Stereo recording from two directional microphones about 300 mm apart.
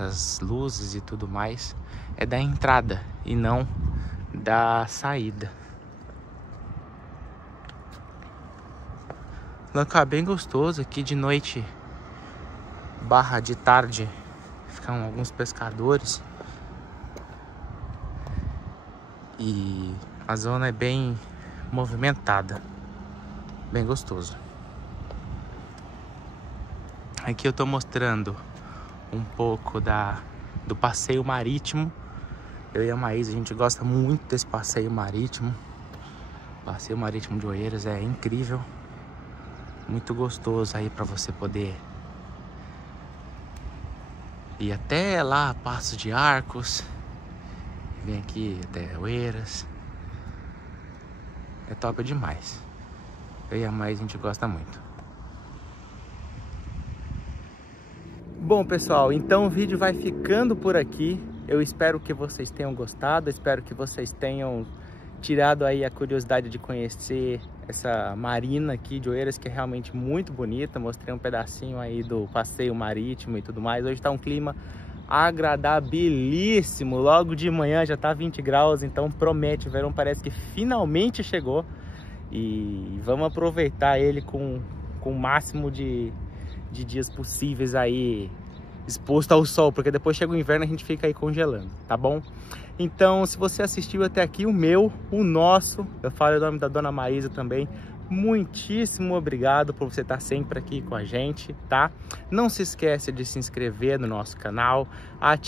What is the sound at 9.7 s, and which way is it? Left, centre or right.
Speech, centre.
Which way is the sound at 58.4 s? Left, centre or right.
Centre.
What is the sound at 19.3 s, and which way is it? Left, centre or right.
Speech, centre.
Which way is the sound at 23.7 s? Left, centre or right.
Centre.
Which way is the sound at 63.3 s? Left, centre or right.
Centre.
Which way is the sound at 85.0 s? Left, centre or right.
Centre.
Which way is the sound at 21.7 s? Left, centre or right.
Centre.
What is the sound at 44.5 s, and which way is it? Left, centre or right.
Speech, centre.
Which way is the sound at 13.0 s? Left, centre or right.
Centre.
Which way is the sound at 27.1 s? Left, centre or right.
Centre.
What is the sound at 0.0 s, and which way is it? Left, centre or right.
Speech, centre.